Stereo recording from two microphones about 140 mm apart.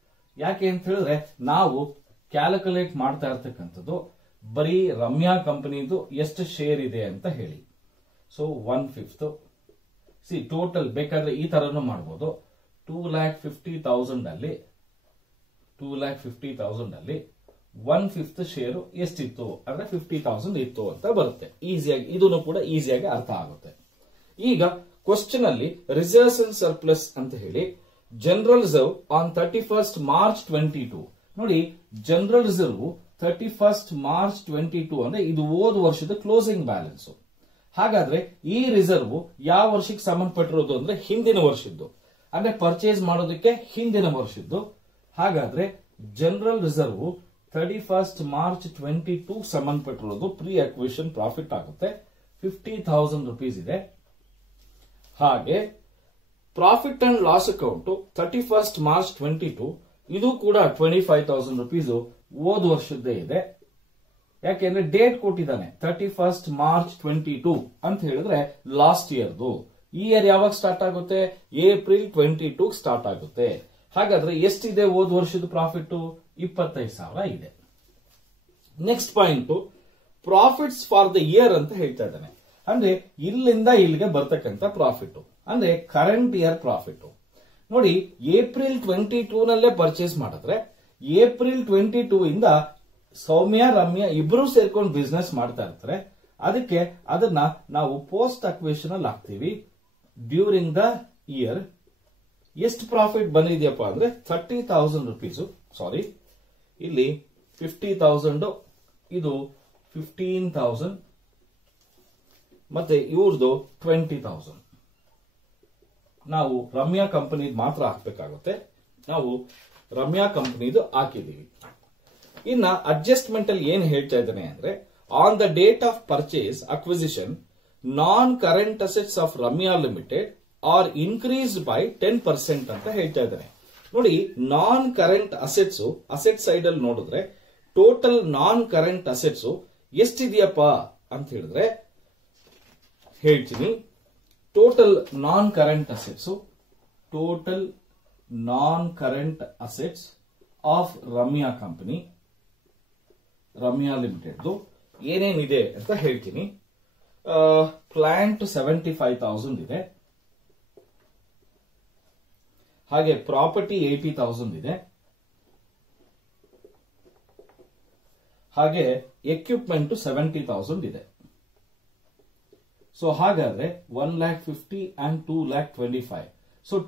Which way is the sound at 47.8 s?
15° right (ahead or behind).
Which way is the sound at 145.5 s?
40° right (ahead or behind).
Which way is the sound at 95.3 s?
25° right (ahead or behind).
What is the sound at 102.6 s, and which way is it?
Speech, 15° right (ahead or behind).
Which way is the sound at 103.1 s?
35° right (ahead or behind).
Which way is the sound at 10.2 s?
Centre (ahead or behind).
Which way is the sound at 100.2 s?
15° right (ahead or behind).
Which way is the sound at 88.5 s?
35° right (ahead or behind).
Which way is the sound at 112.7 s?
35° right (ahead or behind).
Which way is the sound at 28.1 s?
45° right (ahead or behind).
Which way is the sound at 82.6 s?
30° right (ahead or behind).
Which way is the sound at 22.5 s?
40° right (ahead or behind).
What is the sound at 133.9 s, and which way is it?
Speech, 40° right (ahead or behind).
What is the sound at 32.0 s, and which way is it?
Speech, 25° right (ahead or behind).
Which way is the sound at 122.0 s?
45° right (ahead or behind).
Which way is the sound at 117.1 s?
15° right (ahead or behind).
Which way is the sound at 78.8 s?
35° right (ahead or behind).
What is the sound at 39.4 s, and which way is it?
Speech, 25° right (ahead or behind).